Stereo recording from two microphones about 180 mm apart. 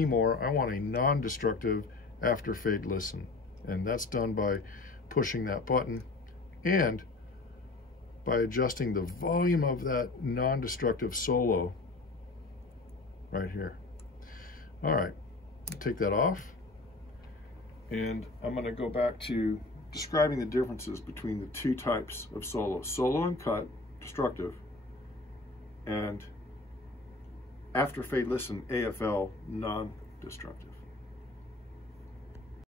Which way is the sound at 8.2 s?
50° left (ahead or behind).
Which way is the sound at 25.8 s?
15° left (ahead or behind).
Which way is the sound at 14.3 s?
50° left (ahead or behind).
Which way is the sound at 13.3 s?
50° left (ahead or behind).